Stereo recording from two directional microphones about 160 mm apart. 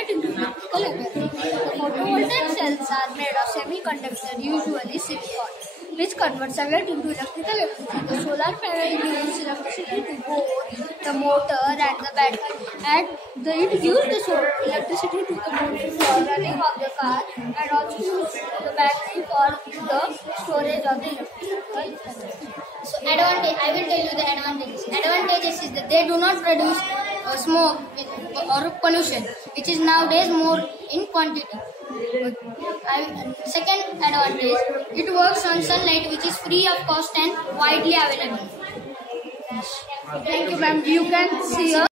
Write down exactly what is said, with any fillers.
The photovoltaic cells are made of semiconductor, usually silicon, which converts sunlight into electrical electricity. The solar panel gives electricity to both the motor and the battery, and the, it gives the solar electricity to the motor for running of the car, and also uses the battery for the storage of the electricity. So, advantage. I will tell you the advantages. Advantages is that they do not produce uh, smoke or pollution, which is nowadays more in quantity. I, second advantage, it works on sunlight, which is free of cost and widely available. Thank you, ma'am. You can see.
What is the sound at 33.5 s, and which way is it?
A woman's voice, 20° right (ahead or behind).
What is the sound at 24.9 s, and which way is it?
A woman's voice, 20° right (ahead or behind).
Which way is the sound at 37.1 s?
10° right (ahead or behind).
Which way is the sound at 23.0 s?
20° right (ahead or behind).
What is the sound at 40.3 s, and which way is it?
A woman's voice, centre (ahead or behind).